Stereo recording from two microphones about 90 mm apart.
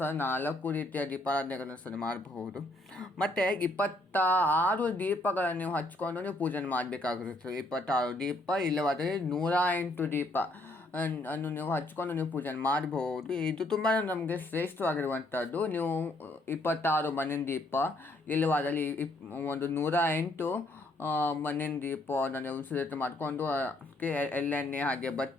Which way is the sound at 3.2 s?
10° left (ahead or behind).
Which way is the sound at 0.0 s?
25° left (ahead or behind).